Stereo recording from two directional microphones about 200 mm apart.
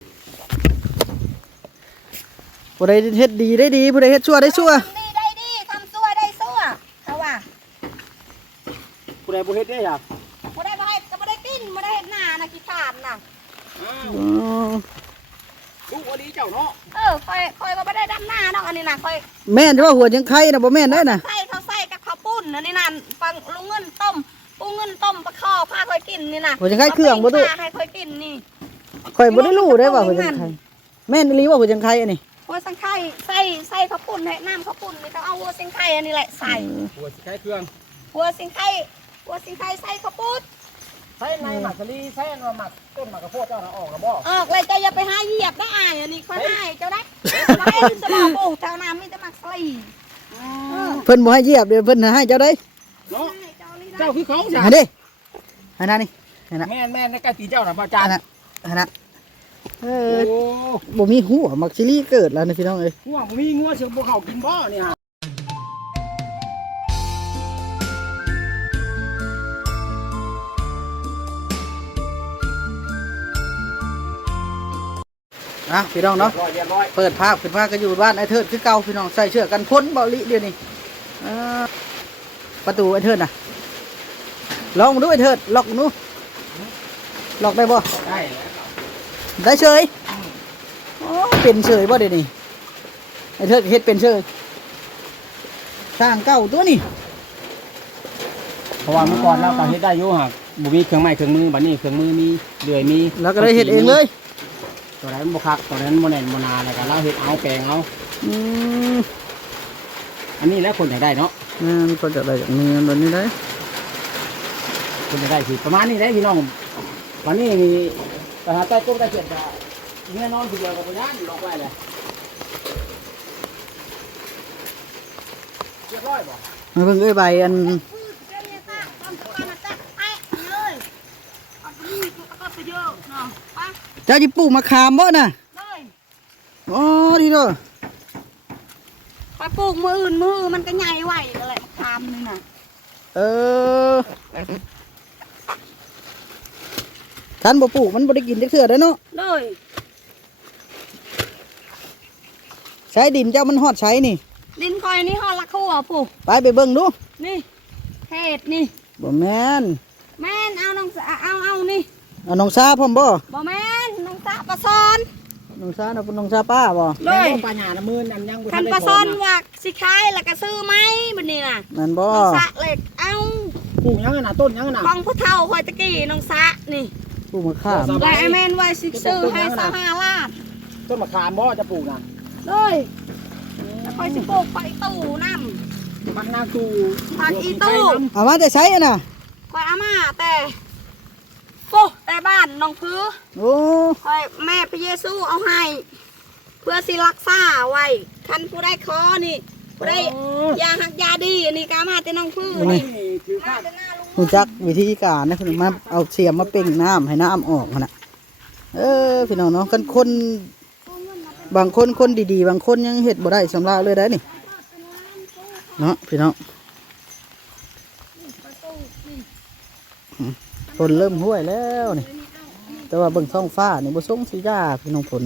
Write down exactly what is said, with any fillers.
ผู้ใดเฮ็ดดีได้ดีผู้ใดเฮ็ดชั่วได้ชั่วดีได้ดีทำชั่วได้ชั่วเขาว่าผู้ใดผู้เฮ็ดได้หรอผู้ใดผู้เฮ็ดก็ไม่ได้กินไม่ได้เฮ็ดหน้านะขี้ขาดน่ะลูกวันนี้เจ้าเนาะเออคอยคอยก็ไม่ได้ดำหน้าเนาะอันนี้นะคอยแม่นจะว่าหัวยังไข่นะบ่แม่นได้น่ะไข่เขาใส่กับข้าวปุ้นอันนี้น่ะฟังลุงเงินต้มปูเงินต้มปลาข้อพาคอยกินนี่น่ะหัวยังไข่เครื่องบ่ตุให้คอยกินนี่คอยบ่ได้รู้ได้ว่าหัวยังไข่แม่นรีว่าหัวยังไข่อันนี้หัวสังไข่ใส่ใส่ข้าวปุ้นให้น้ำข้าวปุ้นนี่ต้องเอาหัวสังไข่อันนี้แหละใส่หัวสังไข่เครื่องหัวสังไข่หัวสังไข่ใส่ข้าวปุ้นใส่ในหมักกะลีใส่ในหมักต้นหมักกระโพดเจ้าน่ะออกกระบอกออกเลยจะอย่าไปหาเหยียบได้อ่านอันนี้ค่อยให้เจ้าได้มาให้สมองปูเจ้าน้ำมีแต่หมักสลีเพิ่นบ่ให้เหยียบเดี๋ยวเพิ่นให้เจ้าได้เนาะเจ้าคือเขาจ้ะดิอันนั้นนี่อันนั้นแม่นแม่นในกะตีเจ้าน่ะบ่จานอันนั้นอันนั้นเออบ่มีหัวหมักซิลี่เกิดแล้วนะพี่น้องเอ้ยหัวบ่มีงัวเสือบ่เข้ากินบ่เนี่ยอ่ะพี่น้องเนาะเปิดภาพขึ้นมาก็อยู่บ้านไอ้เทิดคือเก่าพี่น้องใส่เสื้อกันพ้นเบาลิเดียวนี่ประตูไอ้เทิดน่ะลองดูไอ้เทิดล็อกนู้ล็อกได้บ่ได้ได้เฉยโอ้เป็นเฉยบ่เดี๋ยวนี้ไอ้เทิดเฮ็ดเป็นเฉยสร้างเก่าตัวนี่เพราะว่าเมื่อก่อนเราก็เฮ็ดได้อยู่ฮะบ่มีเครื่องไม้เครื่องมือบัดนี้เครื่องมือมีเลื่อยมีแล้วก็ได้เฮ็ดเองเลยตัวนั้นบุคักตัวนั้นโมเนนโมนาอะไรกันเราเห็ดเอาแปลงเอาอืมอันนี้แล้วคนอยากได้เนาะอืมคนอยากได้อย่างนี้แบบนี้ได้คนอยากได้สิประมาณนี้ได้พี่น้องวันนี้มีไปหาใต้ก้มใต้เจ็ดเงี้ยนอนทีเดียวกับพยานลองไว้เลยเรียบร้อยบ่มาเพิ่งเอ้ยใบอันเจ้าจิปลูกมะขามบ่น่ะอ๋อดีเด้อไปปลูกมืออื่นมือมันก็ใหญ่ไหวอะไรมะขามนี่น่ะเออท่านบ่ปลูกมันบ่ได้กินได้เถื่อได้เนาะเลยใช้ดินเจ้ามันฮอดใช้นี่ดินคอยนี่ฮอดละคู่อ่ะปู่ไปไปเบิ่งดูนี่เห็ดนี่บ่แม่นแม่นเอาน้องเอาเอานี่เอาน้องซาพ่อมบ่บ่แม่นน้องซาปลาซอนน้องซาน่ะน้องซาป้าบ่เลยปลาหยาละมื้อนั่นยังบ่ทันได้ปลาซอนว่าสิขายแล้วก็ซื้อไหมบัดนี้น่ะนั่นบ่น้องซาเล็กเอาปลูกยังน่ะต้นยังน่ะของผู้เฒ่าคอยตะกี้น้องซานี่ปลูกมะขามแล้วไอ้แม่นไว้สิซื้อให้สามห้าล้านต้นมะขามบ่จะปลูกน่ะเลยแล้วคอยสิปลูกผักอีตู้นำผักนาตูผักอีตู้เอามาแต่ใช้อ่ะน่ะคอยเอามาแต่โอ้แต่บ้านน้องพื้นโอ้คอยแม่พระเยซูเอาให้เพื่อสิรักษาไว้คันผู้ได้คอนี่ผู้ได้ยาหักยาดีนี่กามาแต่น้องพื้นนี่มาแต่หน้าลุงรู้จักวิธีการนะคุณมาเอาเสียมมาเป่งน้ำให้น้ำออกนะเออพี่น้องเนาะกันคนบางคนคนดีๆบางคนยังเห็ดบ่ได้สำราญเลยได้นี่เนาะพี่น้องฝนเริ่มห้วยแล้วนี่แต่ว่าเบิ่งท้องฟ้านี่บ่ส่งสียาพี่น้องฝน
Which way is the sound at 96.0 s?
40° left (ahead or behind).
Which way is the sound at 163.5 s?
20° left (ahead or behind).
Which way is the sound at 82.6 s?
5° left (ahead or behind).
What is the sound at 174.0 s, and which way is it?
Speech, 30° right (ahead or behind).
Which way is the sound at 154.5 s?
Centre (ahead or behind).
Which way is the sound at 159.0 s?
20° left (ahead or behind).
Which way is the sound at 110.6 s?
45° right (ahead or behind).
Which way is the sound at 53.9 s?
45° left (ahead or behind).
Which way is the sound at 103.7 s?
20° right (ahead or behind).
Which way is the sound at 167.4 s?
35° right (ahead or behind).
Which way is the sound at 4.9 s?
20° right (ahead or behind).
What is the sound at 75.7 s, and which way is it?
Speech, centre (ahead or behind).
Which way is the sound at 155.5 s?
10° left (ahead or behind).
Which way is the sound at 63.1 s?
50° left (ahead or behind).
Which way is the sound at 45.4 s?
30° right (ahead or behind).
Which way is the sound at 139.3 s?
Centre (ahead or behind).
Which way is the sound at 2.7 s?
Centre (ahead or behind).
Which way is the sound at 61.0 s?
25° right (ahead or behind).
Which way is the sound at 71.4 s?
Centre (ahead or behind).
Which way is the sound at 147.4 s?
15° left (ahead or behind).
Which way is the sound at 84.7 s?
15° left (ahead or behind).